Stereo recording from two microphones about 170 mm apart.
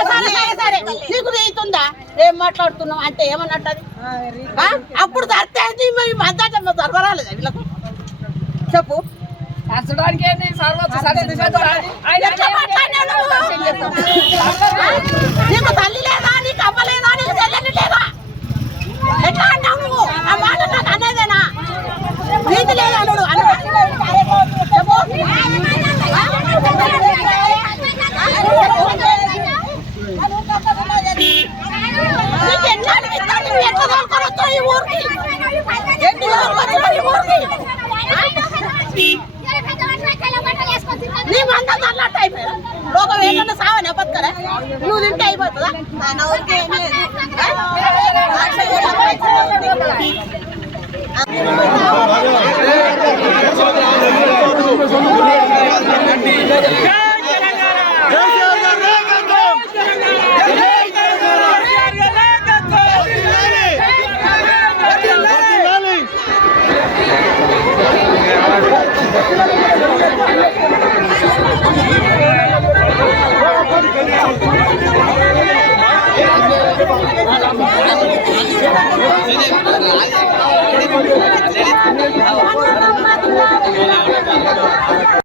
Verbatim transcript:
నీకు రీతుందా ఏం మాట్లాడుతున్నావు అంటే ఏమన్నట్టు అప్పుడు సర్తే మద్దతు సర్వరాలేదు వీళ్ళకు చెప్పు నీకు తల్లి లేదా నీకు అమ్మ లేదా నీకు చెల్లెలు లేదా ఎట్లా అంటావు నువ్వు ఆ మాట నాకు అనేదేనా నీకు లేదా అన్నాడు చెప్పు నీకు ఎట్లా అనిపిస్తాను నువ్వు ఎట్లా తోలుకొని వస్తావు ఈ ఊరికి ఎన్ని తోలుకొచ్చావు ఈ ఊరికి నీ మందం అన్నట్టు అయిపోయా లోకం ఏంటంటే సావని బతకరా నువ్వు తింటే అయిపోతుందా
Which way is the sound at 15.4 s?
Centre (ahead or behind).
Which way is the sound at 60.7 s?
60° left (ahead or behind).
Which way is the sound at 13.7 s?
20° left (ahead or behind).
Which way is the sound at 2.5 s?
5° left (ahead or behind).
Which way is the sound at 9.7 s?
15° left (ahead or behind).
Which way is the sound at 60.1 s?
80° left.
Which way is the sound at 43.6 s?
5° right (ahead or behind).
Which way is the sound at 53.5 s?
50° left (ahead or behind).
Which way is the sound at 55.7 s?
60° left (ahead or behind).